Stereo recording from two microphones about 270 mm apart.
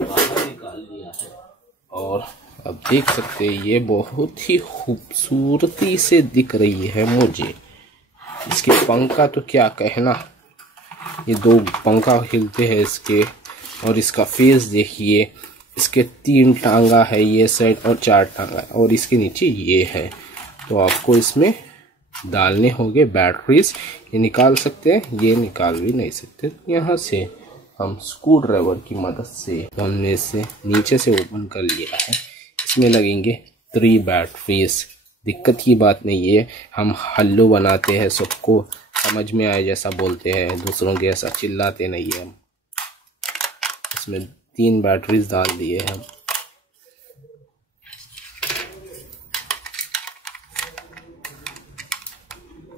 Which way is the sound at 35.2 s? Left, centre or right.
Centre.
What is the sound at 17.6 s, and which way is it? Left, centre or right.
Speech, centre.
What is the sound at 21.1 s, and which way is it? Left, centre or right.
Speech, centre.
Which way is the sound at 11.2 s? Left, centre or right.
Centre.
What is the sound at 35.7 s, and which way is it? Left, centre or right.
Speech, centre.